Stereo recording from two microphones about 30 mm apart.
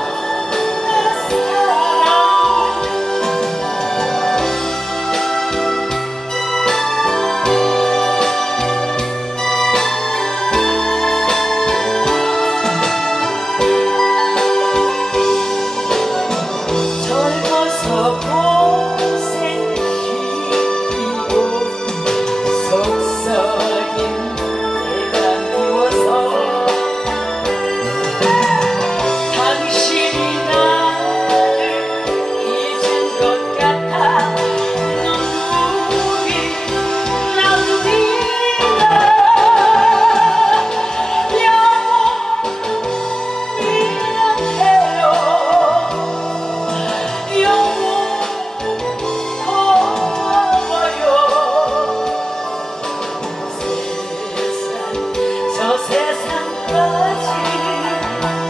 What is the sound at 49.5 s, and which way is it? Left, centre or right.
Music, centre.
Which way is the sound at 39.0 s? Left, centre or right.
Centre.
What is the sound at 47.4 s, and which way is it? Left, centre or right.
Music, centre.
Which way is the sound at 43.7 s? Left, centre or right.
Centre.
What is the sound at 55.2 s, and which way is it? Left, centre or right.
Music, centre.